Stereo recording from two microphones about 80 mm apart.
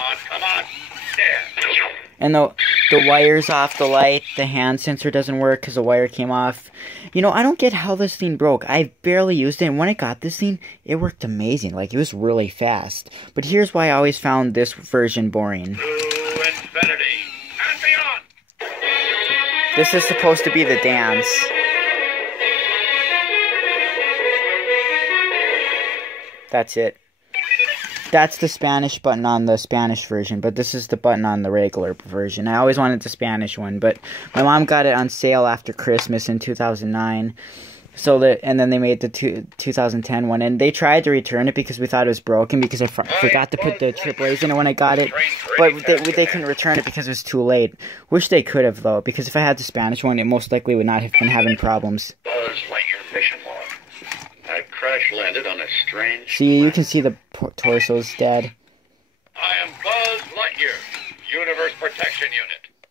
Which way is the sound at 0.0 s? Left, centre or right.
Centre.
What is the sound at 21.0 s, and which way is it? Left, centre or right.
Music, centre.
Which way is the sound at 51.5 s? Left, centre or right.
Right.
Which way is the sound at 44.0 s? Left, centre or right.
Right.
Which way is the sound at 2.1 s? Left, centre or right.
Right.